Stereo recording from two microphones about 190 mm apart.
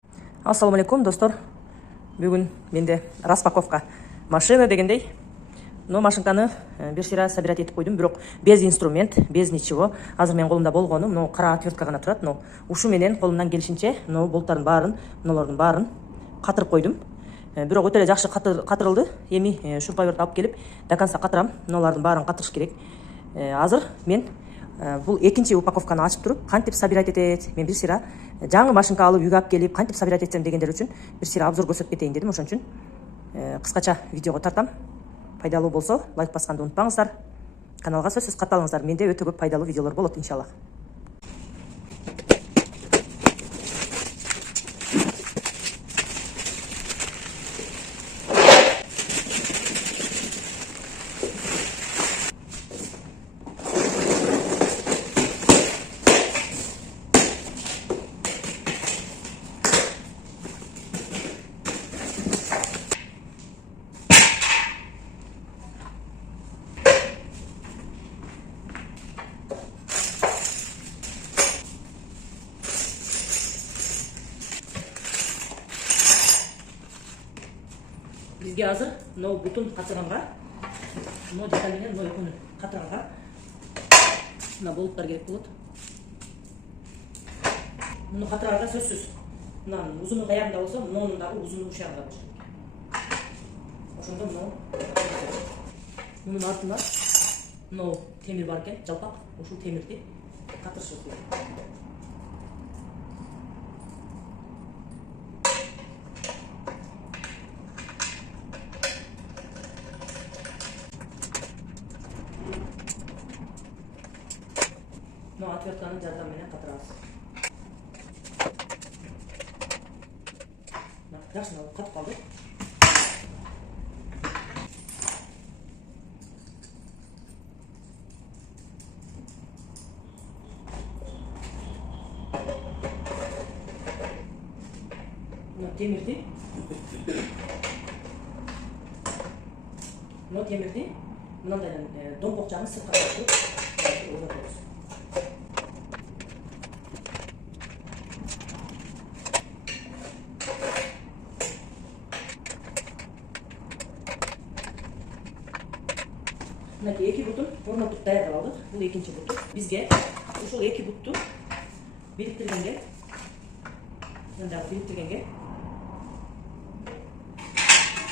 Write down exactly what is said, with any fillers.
Ассаламу алейкум, достор. Бүгін менде распаковка машина дегендей. Но машинканы бір сира собирать етіп қойдым, бірақ без инструмент, без ничего. Азыр мен қолымда болғаны, но қара отвертка ғана тұрады. Но ушу менен қолымнан келшінше, но болттарын барын, нолардың барын қатырып қойдым. Бірақ өтеле жақшы қатырылды. Еми шурпайверт алып келіп, до конца қатырам, нолардың барын қатырыш керек. Азыр мен бұл екінші упаковканы ашып тұрып, қантип собирать етеді. Мен бір сира жаңы машинка алып үйге алып келіп, қантип собирать етсем дегендер үшін бір сира обзор көрсетіп кетейін дедім. Ошон үчүн қысқаша видеоға тартам. Пайдалы болса, лайк басқанды ұмытпаңыздар. Каналға сөзсіз қаталыңыздар. Менде өте көп пайдалы видеолар болады, иншалла. Бізге азыр мынау бутун қатырғанға, мынау деталінен мынау екеуін қатырғанға мына болттар керек болады. Мұны қатырғанға сөзсіз. Мынаның ұзыны қаяғында болса, мынауның дағы ұзыны ұшағында болса. Ошонда мынау. Мұның артында мынау темір бар екен, жалпақ. Ошол темірді қатырыш жасайды. Мына отвертканын жардамымен қатырабыз. Жақсы қатып қалды. Мына темірді. Мына темірді. Мынандай домпоқ жағын сыртқа қатырып. Мынакей эки бутун орнотуп даярдап алдык. Бул экинчи буту. Бизге ушул эки бутту бириктиргенге, мындай бириктиргенге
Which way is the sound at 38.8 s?
15° left (ahead or behind).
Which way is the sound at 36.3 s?
Centre (ahead or behind).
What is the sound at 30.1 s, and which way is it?
Speech, centre (ahead or behind).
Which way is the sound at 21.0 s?
5° left (ahead or behind).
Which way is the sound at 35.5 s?
15° left (ahead or behind).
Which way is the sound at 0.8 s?
10° left (ahead or behind).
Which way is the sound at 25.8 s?
20° left (ahead or behind).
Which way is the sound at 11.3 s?
25° left (ahead or behind).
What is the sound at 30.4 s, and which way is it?
A woman's voice, 15° left (ahead or behind).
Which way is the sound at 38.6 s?
Centre (ahead or behind).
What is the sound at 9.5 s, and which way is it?
A woman's voice, 5° left (ahead or behind).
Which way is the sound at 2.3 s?
10° left (ahead or behind).